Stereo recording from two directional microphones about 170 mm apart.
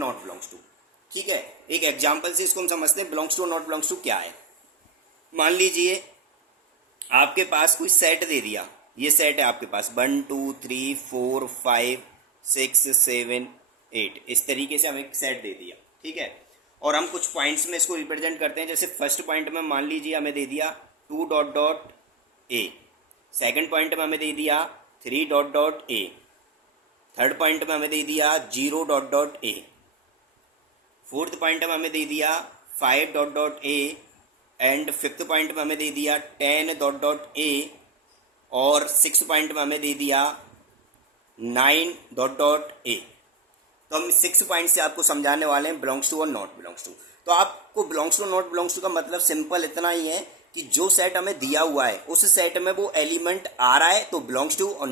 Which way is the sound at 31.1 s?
50° right (ahead or behind).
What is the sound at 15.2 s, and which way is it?
Speech, 10° right (ahead or behind).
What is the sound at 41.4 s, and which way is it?
Speech, 35° right (ahead or behind).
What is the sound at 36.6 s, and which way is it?
Speech, 40° right (ahead or behind).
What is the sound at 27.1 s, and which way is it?
A man's voice, 35° right (ahead or behind).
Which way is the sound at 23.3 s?
40° right (ahead or behind).